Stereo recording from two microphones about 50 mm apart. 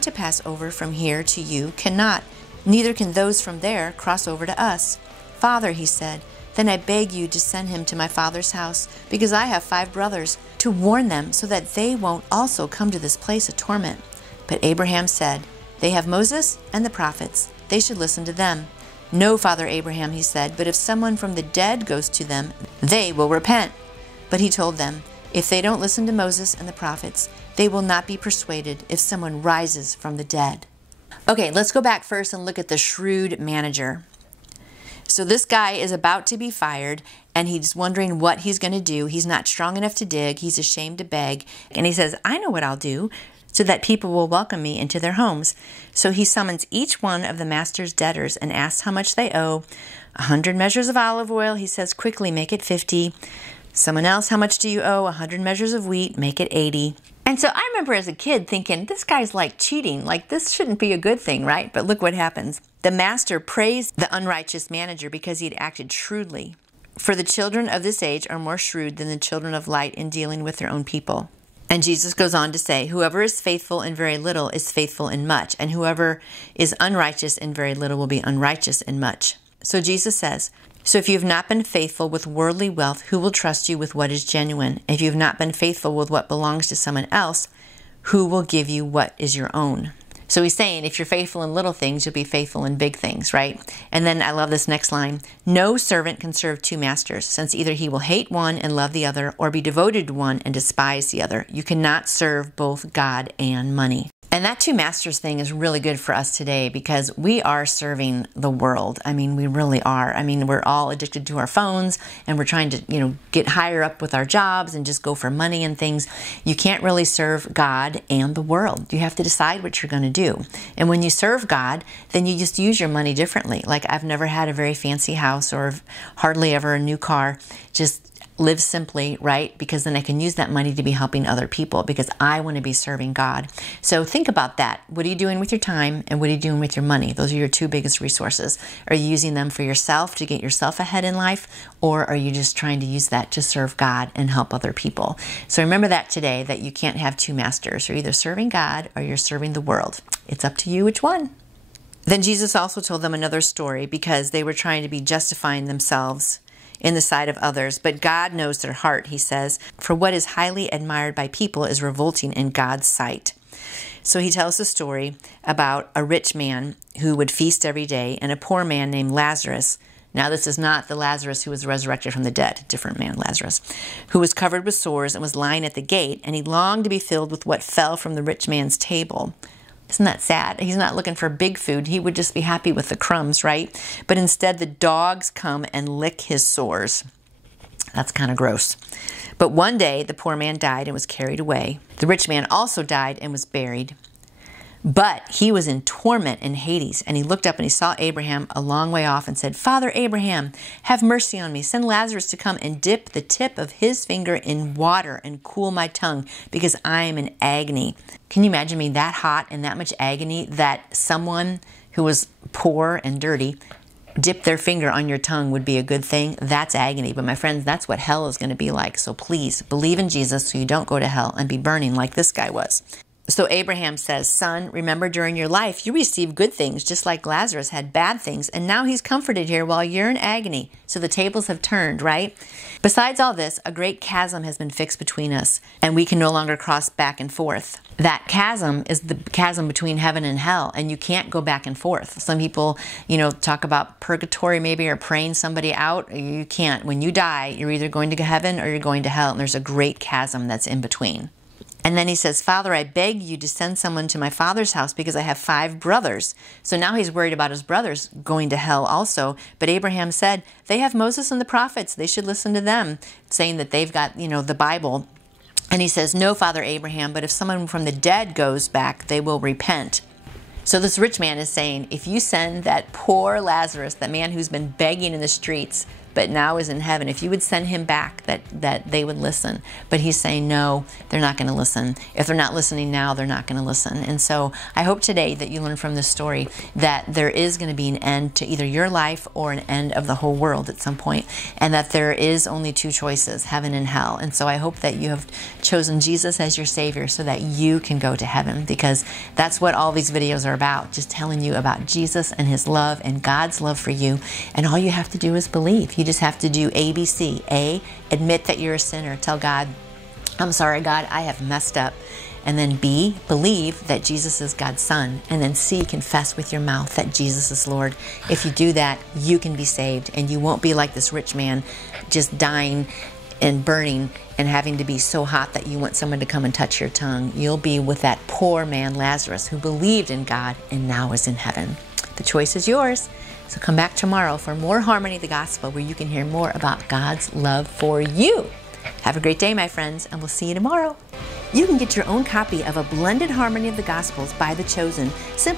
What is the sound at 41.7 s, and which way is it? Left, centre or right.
Speech, left.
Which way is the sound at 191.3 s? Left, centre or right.
Left.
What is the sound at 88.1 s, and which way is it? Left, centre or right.
Speech, left.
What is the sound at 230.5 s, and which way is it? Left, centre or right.
Speech, left.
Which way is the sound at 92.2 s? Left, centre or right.
Left.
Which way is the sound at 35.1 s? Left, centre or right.
Left.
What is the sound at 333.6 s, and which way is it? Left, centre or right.
A woman's voice, left.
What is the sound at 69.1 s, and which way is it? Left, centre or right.
Speech, left.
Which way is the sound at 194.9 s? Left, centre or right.
Left.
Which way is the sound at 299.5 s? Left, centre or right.
Left.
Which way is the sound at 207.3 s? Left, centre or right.
Left.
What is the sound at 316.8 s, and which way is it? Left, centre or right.
A woman's voice, left.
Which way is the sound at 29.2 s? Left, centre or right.
Centre.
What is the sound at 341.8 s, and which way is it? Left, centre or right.
A woman's voice, left.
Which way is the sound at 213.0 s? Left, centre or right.
Left.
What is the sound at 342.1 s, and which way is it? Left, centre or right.
Speech, centre.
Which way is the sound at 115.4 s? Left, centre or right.
Left.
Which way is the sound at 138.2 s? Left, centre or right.
Left.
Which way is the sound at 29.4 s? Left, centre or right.
Left.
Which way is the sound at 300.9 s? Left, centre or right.
Left.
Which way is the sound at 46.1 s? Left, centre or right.
Left.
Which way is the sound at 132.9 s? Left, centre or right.
Left.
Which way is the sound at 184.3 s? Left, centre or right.
Left.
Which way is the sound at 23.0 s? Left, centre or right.
Left.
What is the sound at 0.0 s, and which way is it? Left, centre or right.
A woman's voice, left.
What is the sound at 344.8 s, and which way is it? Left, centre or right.
A woman's voice, left.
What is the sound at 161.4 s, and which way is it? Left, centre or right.
Speech, left.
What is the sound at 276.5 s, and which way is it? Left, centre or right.
A woman's voice, left.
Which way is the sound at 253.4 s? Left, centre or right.
Left.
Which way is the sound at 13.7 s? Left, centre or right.
Left.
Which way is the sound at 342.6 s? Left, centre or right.
Left.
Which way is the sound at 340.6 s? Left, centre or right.
Centre.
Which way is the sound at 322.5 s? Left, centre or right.
Left.